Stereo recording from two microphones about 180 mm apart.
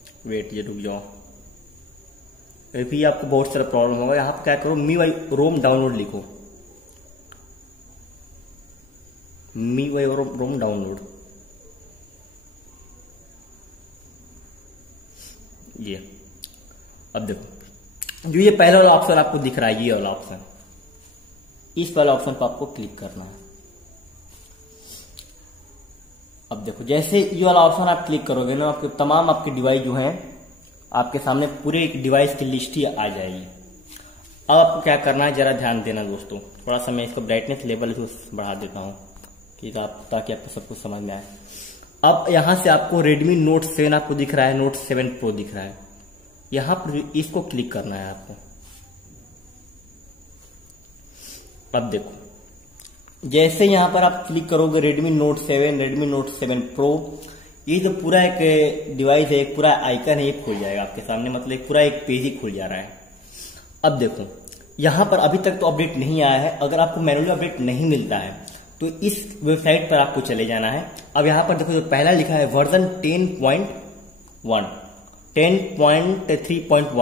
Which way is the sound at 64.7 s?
45° left (ahead or behind).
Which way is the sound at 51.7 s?
50° left (ahead or behind).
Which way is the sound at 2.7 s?
50° left (ahead or behind).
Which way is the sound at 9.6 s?
55° left (ahead or behind).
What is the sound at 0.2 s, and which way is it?
Speech, 50° left (ahead or behind).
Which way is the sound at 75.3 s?
40° left (ahead or behind).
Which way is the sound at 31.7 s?
45° left (ahead or behind).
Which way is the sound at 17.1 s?
55° left (ahead or behind).